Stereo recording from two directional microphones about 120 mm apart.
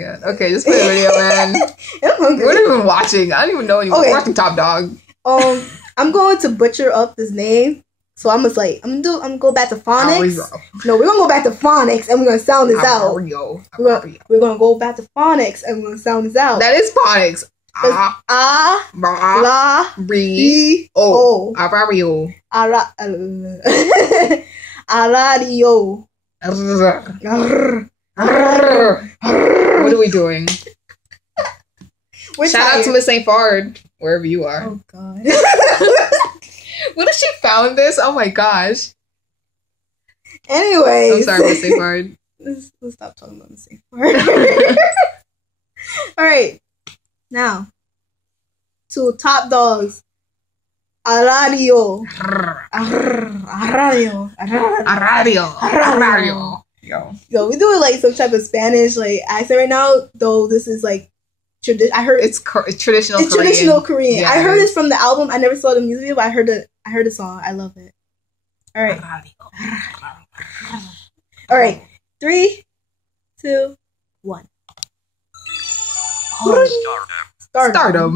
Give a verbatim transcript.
Okay, just play the video, man. I'm hungry. What are you even watching? I don't even know anymore. Okay. We're watching Top Dog. Um, I'm going to butcher up this name. So I'm just like, I'm gonna do, I'm gonna go back to phonics. No, we're gonna go back to phonics and we're gonna sound this out. We're gonna, we're gonna go back to phonics and we're gonna sound this out. That is phonics. Ah, ah, la, re, o, arario, ara, arario. What are we doing? We're Shout tired. out to Miss Saint Fard, wherever you are. Oh God. What if she found this? Oh my gosh. Anyways. I'm sorry, Miss Saint Fard. Let's, let's stop talking about Miss Saint Fard. Alright. Now. To Top Dogs. Arario. Arario. Arario. Arario. Yo. Yo, we doing like some type of Spanish like accent right now, though this is like Tradi- I heard it's, co- it's traditional. It's Korean. traditional Korean. Yeah, I heard it from the album. I never saw the music video, but I heard the I heard the song. I love it. All right. All right. Three, two, one. Oh. Stardom. Stardom. Stardom.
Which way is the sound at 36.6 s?
45° left (ahead or behind).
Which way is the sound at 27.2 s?
15° right (ahead or behind).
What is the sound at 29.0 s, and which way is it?
Grunt, 15° right (ahead or behind).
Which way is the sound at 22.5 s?
15° right (ahead or behind).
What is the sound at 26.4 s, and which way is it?
A woman's voice, 20° left (ahead or behind).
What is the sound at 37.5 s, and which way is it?
A woman's voice, 30° left (ahead or behind).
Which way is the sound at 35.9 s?
20° right (ahead or behind).